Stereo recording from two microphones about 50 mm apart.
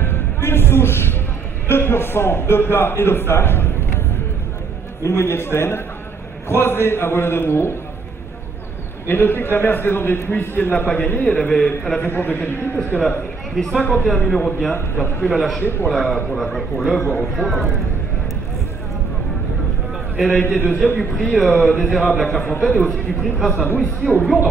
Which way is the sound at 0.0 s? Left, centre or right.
Left.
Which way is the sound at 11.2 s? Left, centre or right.
Centre.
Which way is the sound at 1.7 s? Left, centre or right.
Left.